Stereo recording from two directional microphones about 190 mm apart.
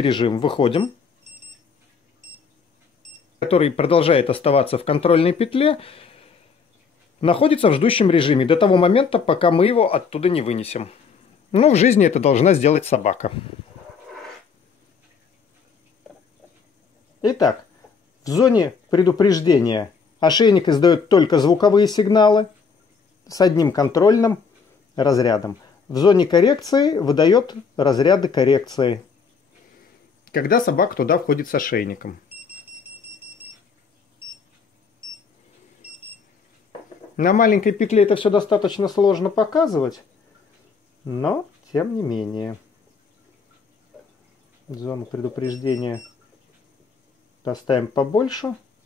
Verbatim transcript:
режим выходим, который продолжает оставаться в контрольной петле, находится в ждущем режиме до того момента, пока мы его оттуда не вынесем. Но в жизни это должна сделать собака. Итак, в зоне предупреждения ошейник издает только звуковые сигналы с одним контрольным разрядом. В зоне коррекции выдает разряды коррекции, когда собака туда входит с ошейником. На маленькой петле это все достаточно сложно показывать, но тем не менее. Зону предупреждения поставим побольше.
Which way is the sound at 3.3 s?
30° left (ahead or behind).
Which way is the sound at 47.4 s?
25° left (ahead or behind).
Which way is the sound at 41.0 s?
20° left (ahead or behind).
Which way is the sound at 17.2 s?
20° left (ahead or behind).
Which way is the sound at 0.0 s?
25° left (ahead or behind).